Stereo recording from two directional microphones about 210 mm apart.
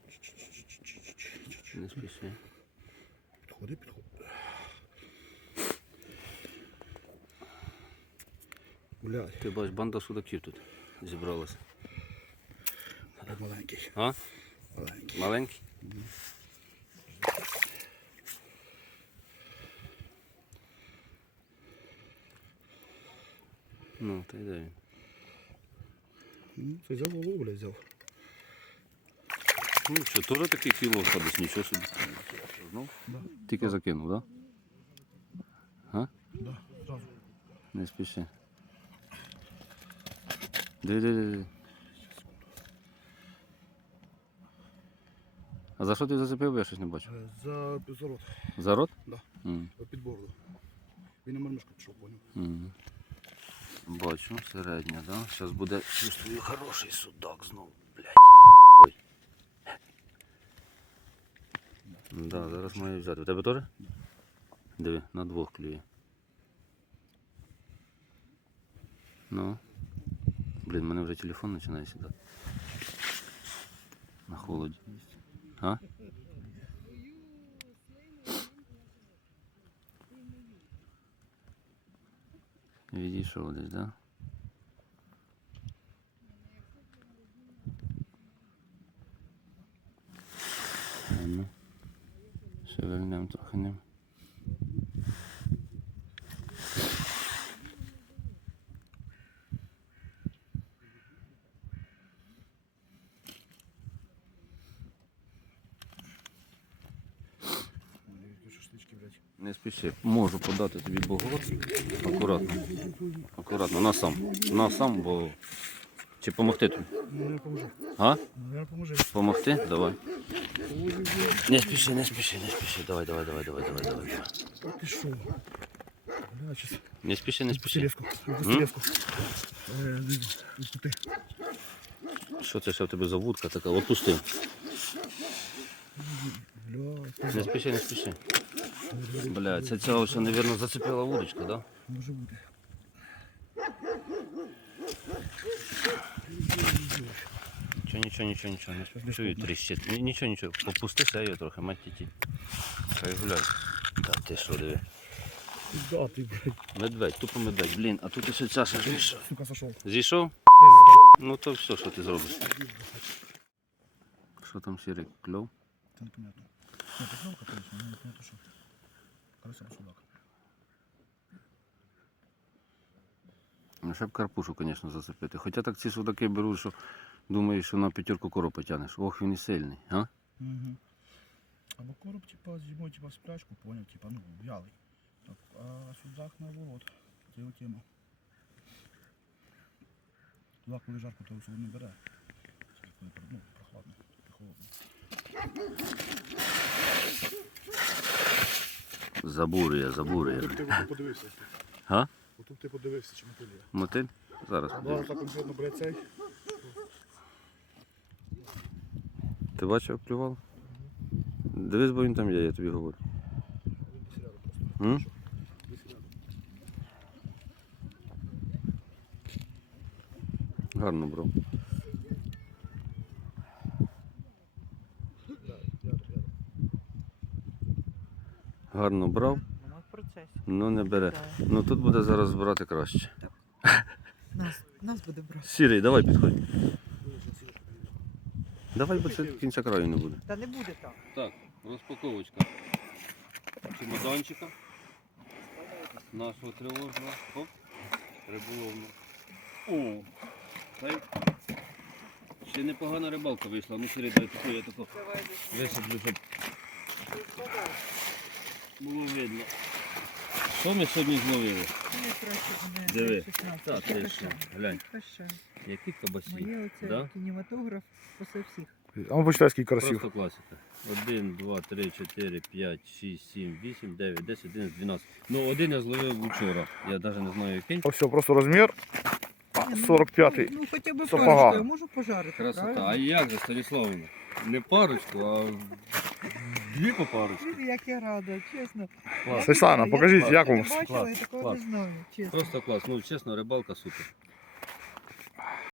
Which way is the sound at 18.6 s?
50° right (ahead or behind).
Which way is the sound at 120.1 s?
35° right (ahead or behind).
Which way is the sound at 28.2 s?
55° right (ahead or behind).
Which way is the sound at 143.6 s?
35° right (ahead or behind).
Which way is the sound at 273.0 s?
50° right (ahead or behind).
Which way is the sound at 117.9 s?
10° right (ahead or behind).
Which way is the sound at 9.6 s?
5° left (ahead or behind).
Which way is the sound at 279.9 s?
Centre (ahead or behind).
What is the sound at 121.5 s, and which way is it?
Speech, 20° right (ahead or behind).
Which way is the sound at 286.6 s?
10° right (ahead or behind).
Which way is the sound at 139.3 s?
5° right (ahead or behind).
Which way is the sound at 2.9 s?
60° right (ahead or behind).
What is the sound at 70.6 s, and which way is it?
Speech, 15° right (ahead or behind).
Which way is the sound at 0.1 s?
55° right (ahead or behind).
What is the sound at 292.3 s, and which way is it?
Speech, 45° right (ahead or behind).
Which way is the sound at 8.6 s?
55° right (ahead or behind).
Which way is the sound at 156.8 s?
Centre (ahead or behind).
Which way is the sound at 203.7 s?
10° right (ahead or behind).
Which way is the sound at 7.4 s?
55° right (ahead or behind).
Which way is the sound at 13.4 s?
55° right (ahead or behind).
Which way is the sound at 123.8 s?
50° right (ahead or behind).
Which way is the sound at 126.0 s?
55° right (ahead or behind).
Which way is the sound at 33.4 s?
15° right (ahead or behind).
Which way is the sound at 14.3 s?
60° right (ahead or behind).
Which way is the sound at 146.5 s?
40° left (ahead or behind).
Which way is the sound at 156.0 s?
50° right (ahead or behind).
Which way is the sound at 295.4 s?
Centre (ahead or behind).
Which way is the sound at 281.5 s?
55° right (ahead or behind).